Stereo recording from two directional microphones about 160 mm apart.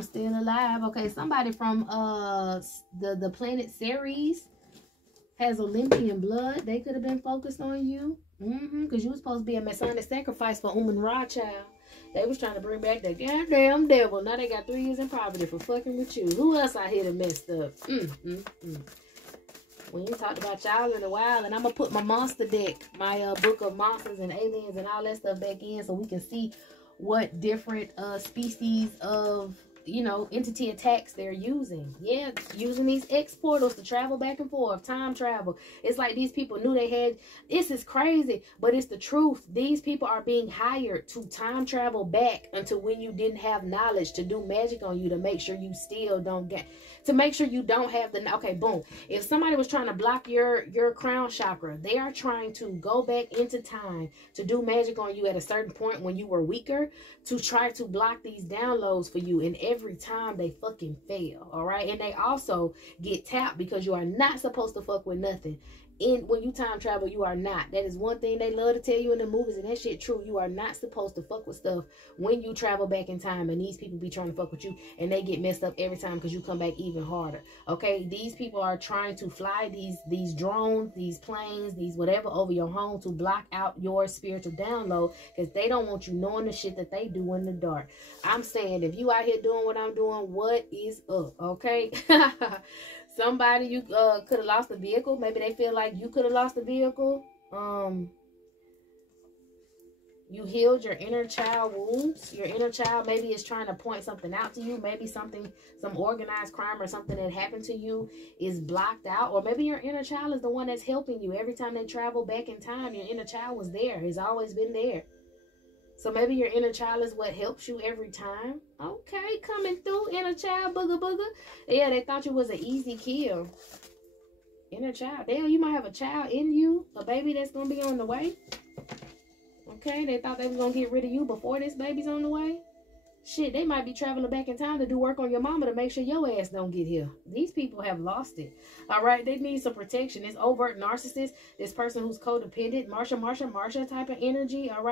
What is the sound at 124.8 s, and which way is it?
A woman's voice, 40° left (ahead or behind).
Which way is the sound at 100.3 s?
35° left (ahead or behind).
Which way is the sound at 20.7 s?
40° left (ahead or behind).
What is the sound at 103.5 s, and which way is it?
Speech, 40° left (ahead or behind).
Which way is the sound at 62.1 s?
40° left (ahead or behind).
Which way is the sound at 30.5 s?
40° left (ahead or behind).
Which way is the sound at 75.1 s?
40° left (ahead or behind).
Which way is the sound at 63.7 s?
35° left (ahead or behind).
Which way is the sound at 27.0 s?
45° left (ahead or behind).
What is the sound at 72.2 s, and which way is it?
A woman's voice, 40° left (ahead or behind).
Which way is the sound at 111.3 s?
40° left (ahead or behind).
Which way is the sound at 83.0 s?
35° left (ahead or behind).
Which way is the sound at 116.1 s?
35° left (ahead or behind).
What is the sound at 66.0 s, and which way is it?
A woman's voice, 35° left (ahead or behind).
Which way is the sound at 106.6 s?
35° left (ahead or behind).